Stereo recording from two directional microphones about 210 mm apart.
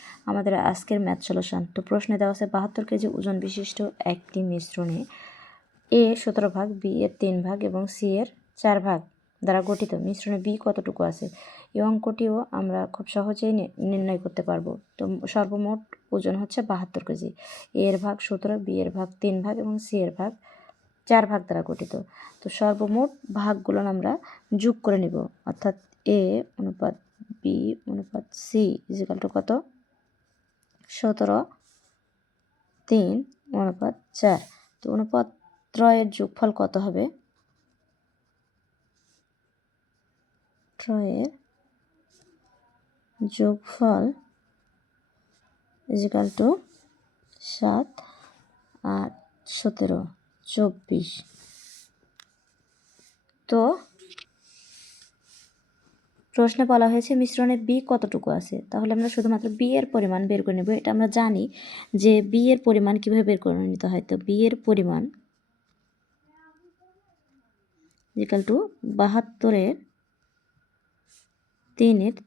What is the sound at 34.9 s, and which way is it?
Speech, 5° left (ahead or behind).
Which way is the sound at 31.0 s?
10° left (ahead or behind).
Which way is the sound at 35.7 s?
20° left (ahead or behind).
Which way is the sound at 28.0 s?
15° left (ahead or behind).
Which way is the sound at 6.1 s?
10° left (ahead or behind).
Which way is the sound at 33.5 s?
5° left (ahead or behind).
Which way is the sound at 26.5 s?
5° left (ahead or behind).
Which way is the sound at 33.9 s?
20° left (ahead or behind).